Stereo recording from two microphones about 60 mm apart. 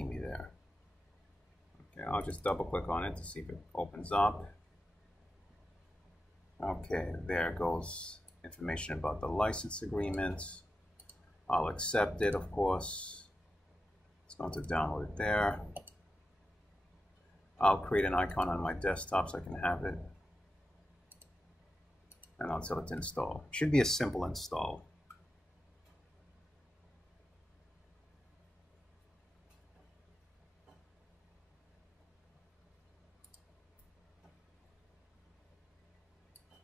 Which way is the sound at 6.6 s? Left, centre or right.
Centre.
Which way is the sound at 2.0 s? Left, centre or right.
Left.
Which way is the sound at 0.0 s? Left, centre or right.
Centre.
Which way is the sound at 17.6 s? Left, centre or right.
Centre.